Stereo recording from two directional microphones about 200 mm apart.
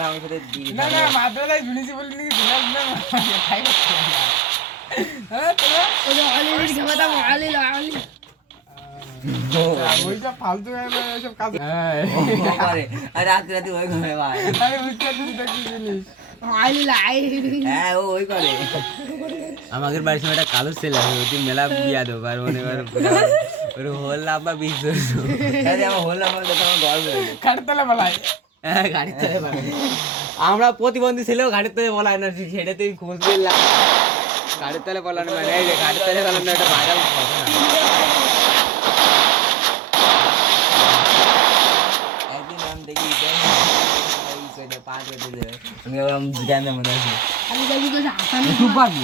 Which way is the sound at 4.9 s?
25° left (ahead or behind).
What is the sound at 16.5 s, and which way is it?
A woman's voice, 40° right (ahead or behind).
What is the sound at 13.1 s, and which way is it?
Speech, 40° right (ahead or behind).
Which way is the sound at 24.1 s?
10° right (ahead or behind).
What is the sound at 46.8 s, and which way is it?
Speech, 50° right (ahead or behind).